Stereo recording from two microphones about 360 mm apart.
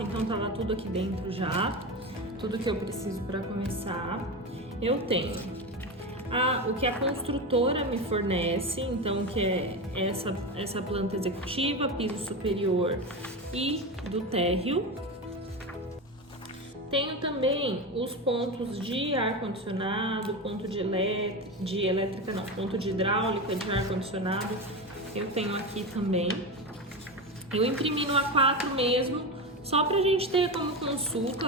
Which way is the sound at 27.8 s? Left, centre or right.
Centre.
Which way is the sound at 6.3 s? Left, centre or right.
Centre.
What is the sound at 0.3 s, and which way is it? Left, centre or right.
Speech, centre.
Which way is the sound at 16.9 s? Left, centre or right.
Centre.